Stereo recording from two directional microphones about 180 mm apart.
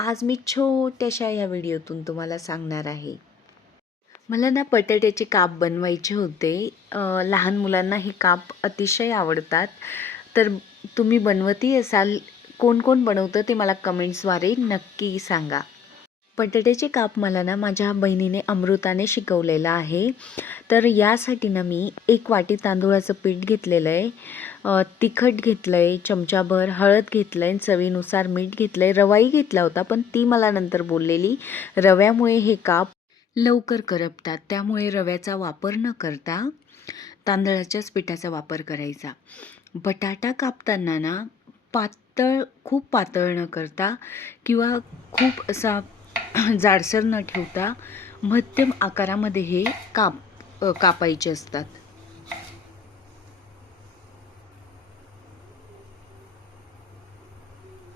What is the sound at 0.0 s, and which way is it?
Speech, 15° left (ahead or behind).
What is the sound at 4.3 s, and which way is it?
Speech, 15° left (ahead or behind).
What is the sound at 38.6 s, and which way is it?
A woman's voice, 15° left (ahead or behind).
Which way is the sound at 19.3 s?
15° left (ahead or behind).